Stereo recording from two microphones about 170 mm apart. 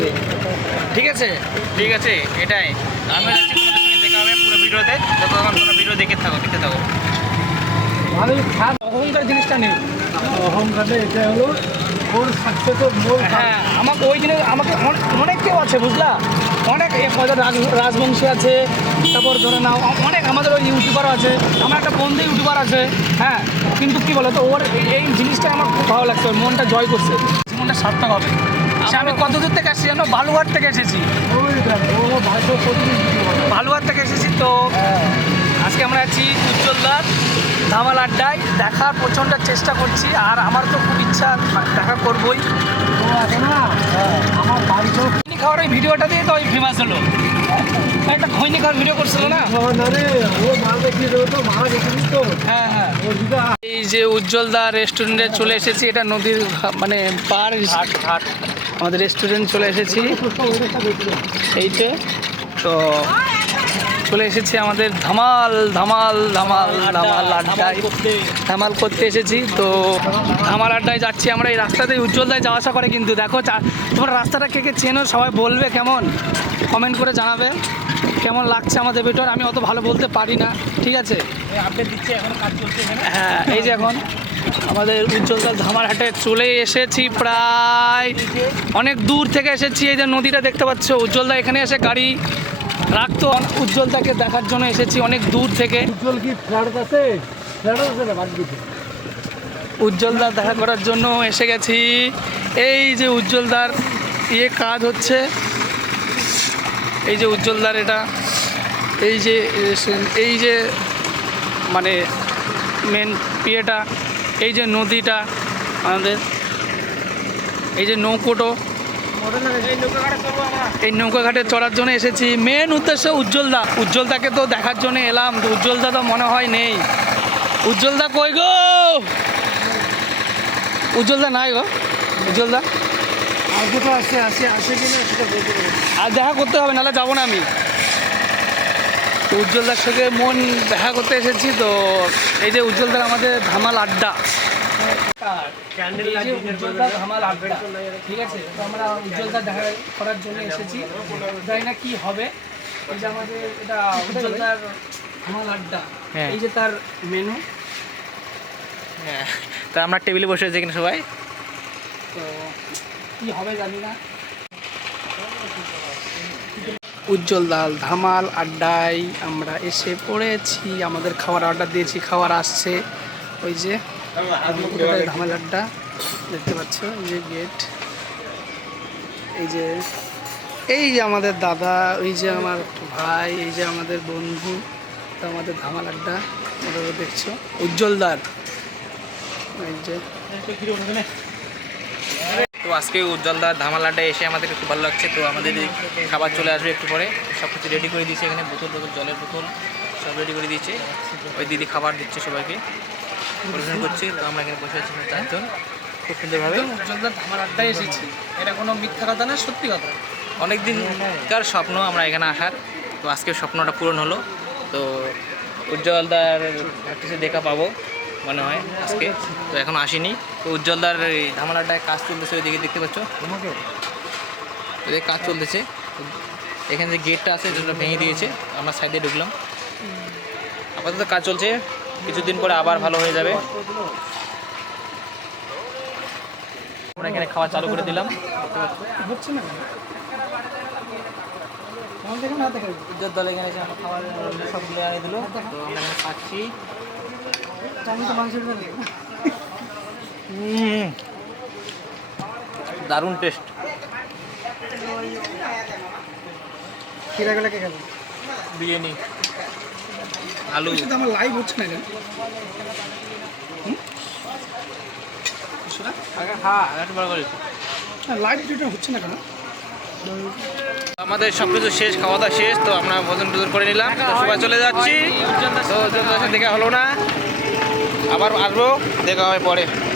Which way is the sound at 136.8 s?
10° right (ahead or behind).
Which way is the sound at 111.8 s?
5° right (ahead or behind).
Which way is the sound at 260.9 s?
80° right.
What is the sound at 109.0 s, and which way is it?
Speech, centre (ahead or behind).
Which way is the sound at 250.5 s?
Centre (ahead or behind).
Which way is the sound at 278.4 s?
5° left (ahead or behind).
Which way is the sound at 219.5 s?
Centre (ahead or behind).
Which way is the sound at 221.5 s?
20° left (ahead or behind).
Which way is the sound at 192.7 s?
Centre (ahead or behind).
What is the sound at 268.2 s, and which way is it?
Speech, 55° right (ahead or behind).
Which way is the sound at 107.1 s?
Centre (ahead or behind).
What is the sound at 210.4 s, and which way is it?
Speech, 10° left (ahead or behind).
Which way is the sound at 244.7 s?
20° left (ahead or behind).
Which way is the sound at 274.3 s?
5° left (ahead or behind).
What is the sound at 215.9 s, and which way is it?
Speech, centre (ahead or behind).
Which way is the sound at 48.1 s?
35° right (ahead or behind).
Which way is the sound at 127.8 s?
30° right (ahead or behind).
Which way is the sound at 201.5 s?
5° left (ahead or behind).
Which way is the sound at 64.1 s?
15° right (ahead or behind).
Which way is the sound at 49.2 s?
65° right (ahead or behind).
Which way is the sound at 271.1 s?
Centre (ahead or behind).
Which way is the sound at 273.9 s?
15° right (ahead or behind).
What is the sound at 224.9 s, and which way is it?
Speech, 30° left (ahead or behind).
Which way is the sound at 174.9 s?
10° left (ahead or behind).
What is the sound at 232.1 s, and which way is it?
Speech, 40° left (ahead or behind).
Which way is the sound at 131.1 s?
25° right (ahead or behind).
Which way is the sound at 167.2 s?
5° right (ahead or behind).